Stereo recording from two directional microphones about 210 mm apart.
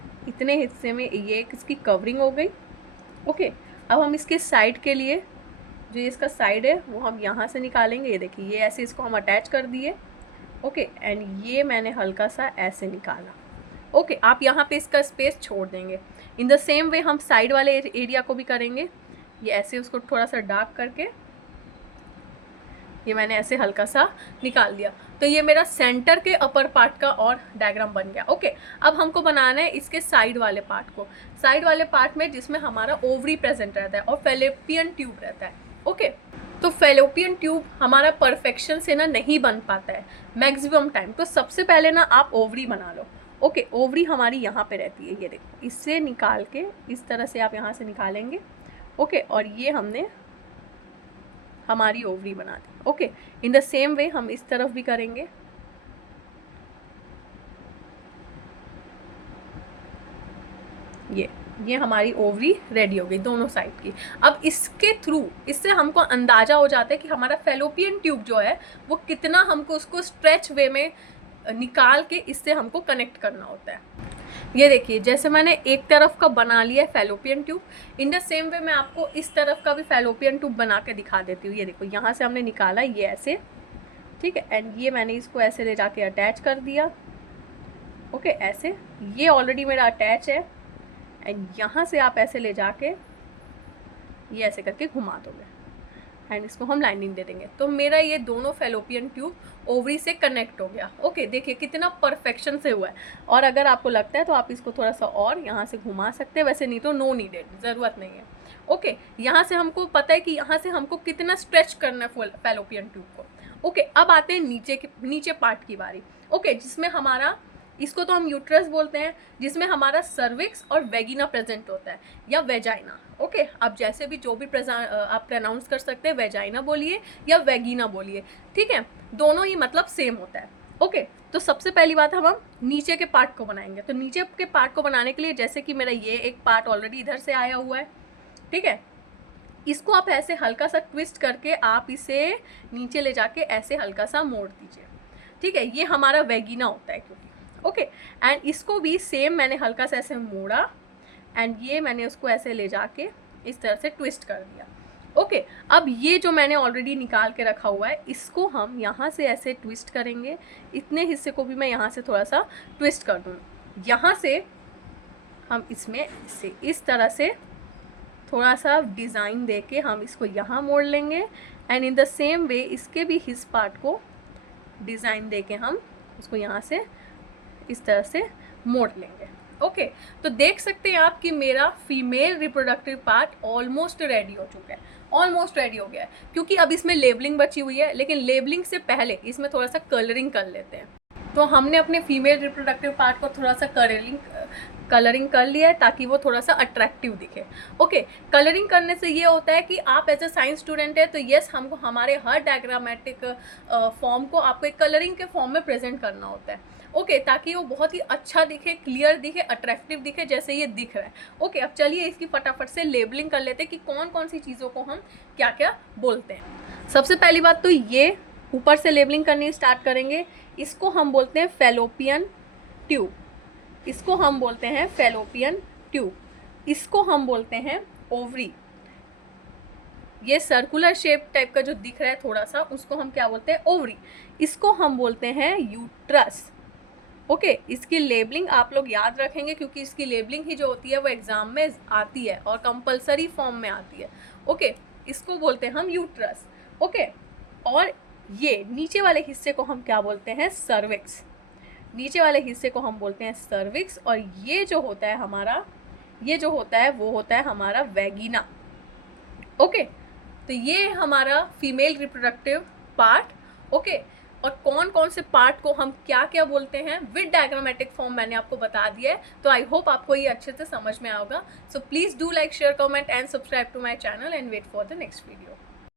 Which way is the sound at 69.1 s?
50° right (ahead or behind).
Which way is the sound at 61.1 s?
40° right (ahead or behind).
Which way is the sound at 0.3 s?
45° right (ahead or behind).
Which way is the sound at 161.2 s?
50° right (ahead or behind).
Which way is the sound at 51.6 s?
45° right (ahead or behind).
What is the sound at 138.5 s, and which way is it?
A woman's voice, 50° right (ahead or behind).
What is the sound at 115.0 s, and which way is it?
A woman's voice, 50° right (ahead or behind).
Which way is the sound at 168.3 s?
55° right (ahead or behind).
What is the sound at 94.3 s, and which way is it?
A woman's voice, 50° right (ahead or behind).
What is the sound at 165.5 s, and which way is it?
A woman's voice, 55° right (ahead or behind).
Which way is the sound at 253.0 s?
40° right (ahead or behind).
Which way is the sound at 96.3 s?
50° right (ahead or behind).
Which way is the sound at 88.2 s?
45° right (ahead or behind).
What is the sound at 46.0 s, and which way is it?
A woman's voice, 50° right (ahead or behind).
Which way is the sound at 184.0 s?
50° right (ahead or behind).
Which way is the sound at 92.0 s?
45° right (ahead or behind).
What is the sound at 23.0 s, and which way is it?
A woman's voice, 55° right (ahead or behind).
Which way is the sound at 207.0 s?
50° right (ahead or behind).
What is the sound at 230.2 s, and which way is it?
A woman's voice, 45° right (ahead or behind).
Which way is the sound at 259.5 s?
45° right (ahead or behind).